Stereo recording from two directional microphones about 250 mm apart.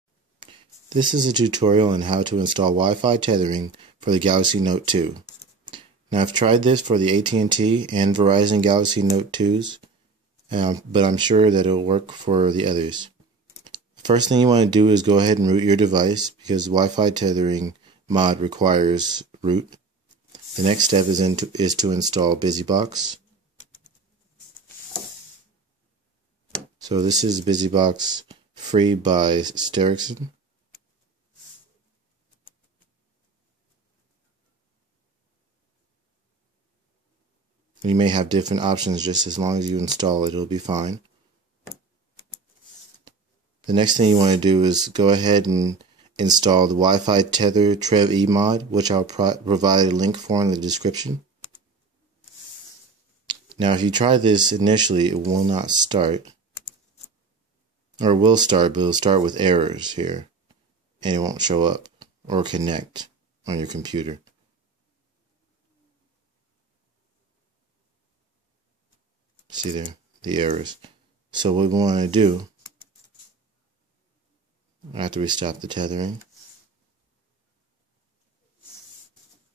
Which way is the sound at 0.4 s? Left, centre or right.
Centre.